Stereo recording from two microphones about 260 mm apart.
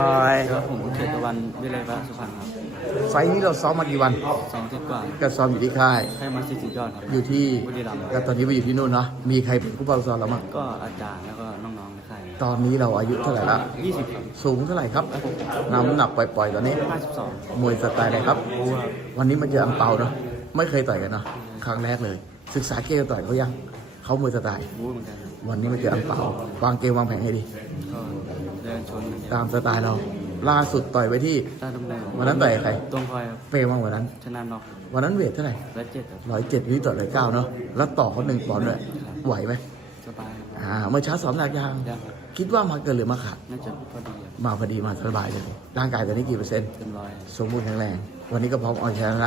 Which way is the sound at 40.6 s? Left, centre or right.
Centre.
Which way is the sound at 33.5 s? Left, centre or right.
Centre.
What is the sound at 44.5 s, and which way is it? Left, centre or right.
Speech, right.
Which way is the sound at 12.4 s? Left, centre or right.
Centre.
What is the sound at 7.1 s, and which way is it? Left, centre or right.
A man's voice, right.